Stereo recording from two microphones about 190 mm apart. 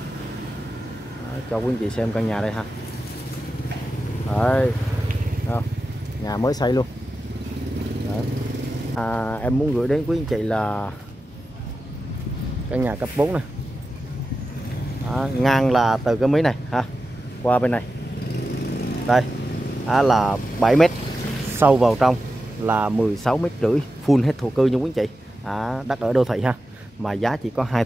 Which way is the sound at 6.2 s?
20° left (ahead or behind).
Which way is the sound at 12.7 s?
10° right (ahead or behind).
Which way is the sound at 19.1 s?
Centre (ahead or behind).